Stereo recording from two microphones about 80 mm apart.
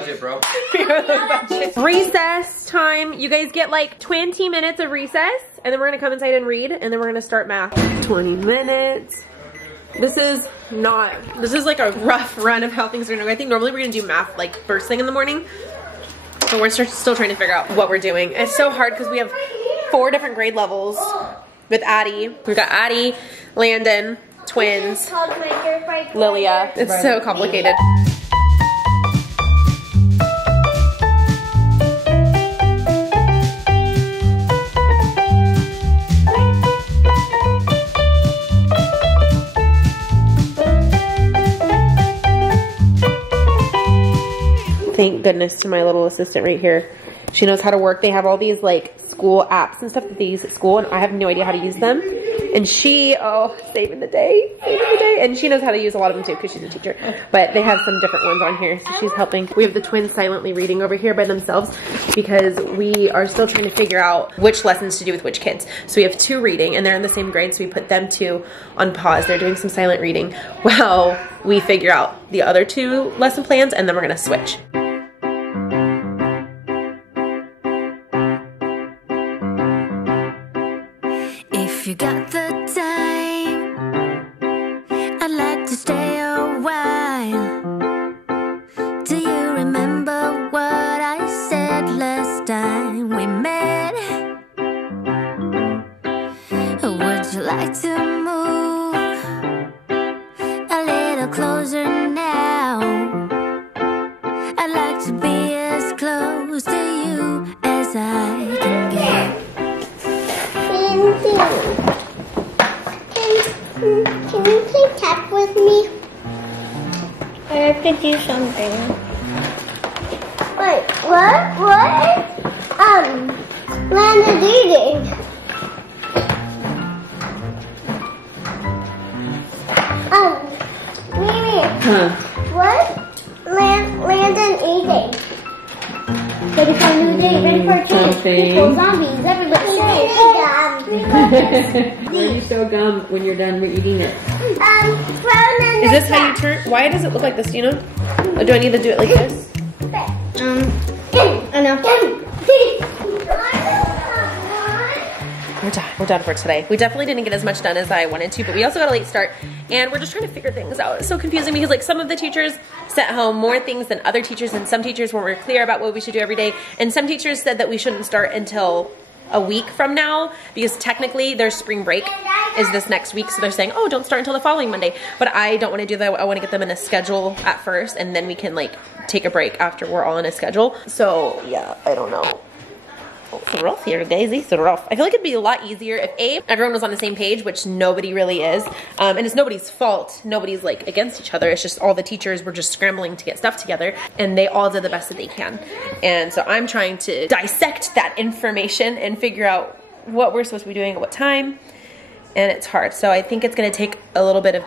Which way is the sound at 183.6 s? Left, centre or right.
Centre.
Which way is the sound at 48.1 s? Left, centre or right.
Right.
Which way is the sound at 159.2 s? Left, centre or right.
Centre.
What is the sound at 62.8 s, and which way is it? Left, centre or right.
A woman's voice, right.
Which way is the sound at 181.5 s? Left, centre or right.
Centre.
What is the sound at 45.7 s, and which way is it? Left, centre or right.
A woman's voice, right.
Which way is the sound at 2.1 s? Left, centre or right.
Right.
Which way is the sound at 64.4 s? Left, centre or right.
Centre.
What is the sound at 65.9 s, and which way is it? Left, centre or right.
A woman's voice, right.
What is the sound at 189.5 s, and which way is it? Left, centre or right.
Speech, centre.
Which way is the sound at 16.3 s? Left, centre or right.
Right.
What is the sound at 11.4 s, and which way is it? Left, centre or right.
Speech, centre.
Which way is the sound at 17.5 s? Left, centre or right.
Centre.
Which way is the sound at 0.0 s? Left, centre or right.
Right.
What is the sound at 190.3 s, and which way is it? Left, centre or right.
A woman's voice, centre.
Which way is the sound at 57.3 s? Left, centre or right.
Right.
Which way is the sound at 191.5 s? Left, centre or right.
Centre.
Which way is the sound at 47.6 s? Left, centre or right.
Right.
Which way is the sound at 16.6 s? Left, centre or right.
Centre.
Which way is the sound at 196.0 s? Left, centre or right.
Centre.